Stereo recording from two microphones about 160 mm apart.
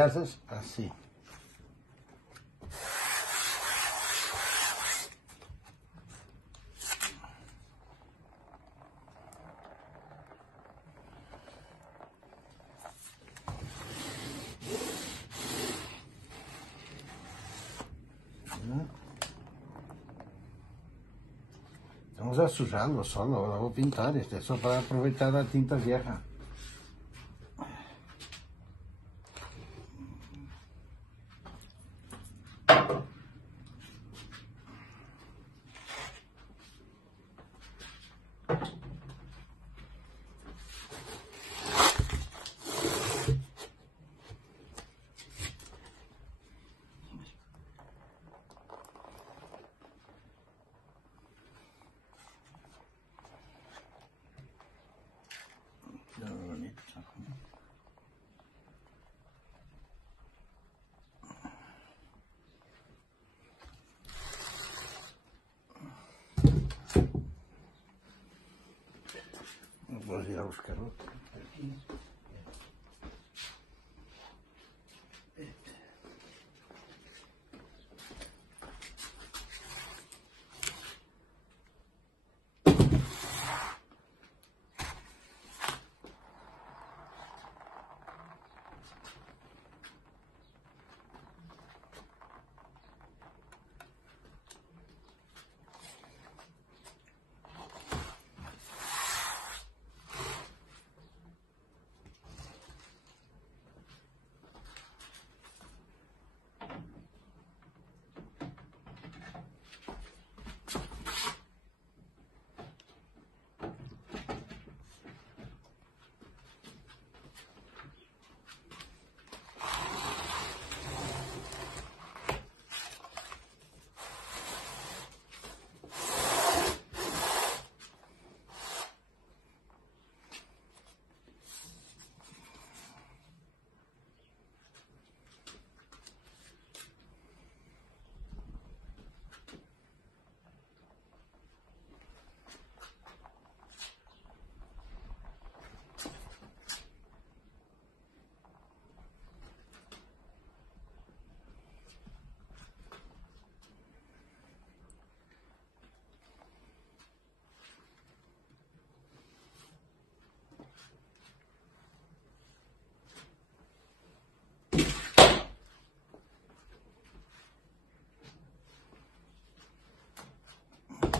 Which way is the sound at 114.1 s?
Centre (ahead or behind).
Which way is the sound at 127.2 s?
10° right (ahead or behind).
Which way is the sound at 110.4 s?
5° left (ahead or behind).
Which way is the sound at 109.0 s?
Centre (ahead or behind).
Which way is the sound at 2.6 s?
Centre (ahead or behind).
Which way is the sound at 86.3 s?
Centre (ahead or behind).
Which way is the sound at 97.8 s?
Centre (ahead or behind).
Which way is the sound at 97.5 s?
10° right (ahead or behind).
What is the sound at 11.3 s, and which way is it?
Music, centre (ahead or behind).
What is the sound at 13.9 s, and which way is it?
Rub, centre (ahead or behind).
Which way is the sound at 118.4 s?
10° left (ahead or behind).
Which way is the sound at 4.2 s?
Centre (ahead or behind).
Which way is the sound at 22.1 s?
10° left (ahead or behind).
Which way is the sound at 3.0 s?
10° right (ahead or behind).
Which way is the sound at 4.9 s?
Centre (ahead or behind).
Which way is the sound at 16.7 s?
Centre (ahead or behind).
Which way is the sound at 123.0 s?
Centre (ahead or behind).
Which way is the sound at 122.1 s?
Centre (ahead or behind).